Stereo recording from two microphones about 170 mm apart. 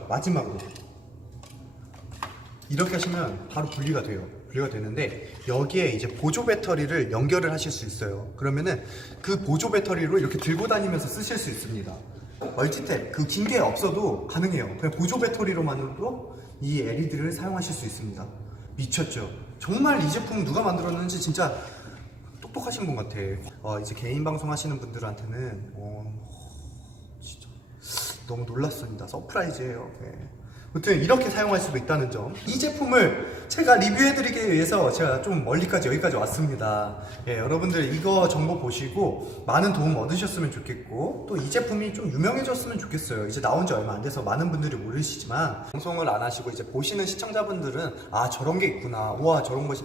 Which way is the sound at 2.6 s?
5° left (ahead or behind).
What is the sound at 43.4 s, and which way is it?
Speech, 15° left (ahead or behind).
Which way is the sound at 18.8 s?
15° left (ahead or behind).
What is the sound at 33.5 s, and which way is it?
Speech, 15° left (ahead or behind).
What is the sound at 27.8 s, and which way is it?
Speech, 20° left (ahead or behind).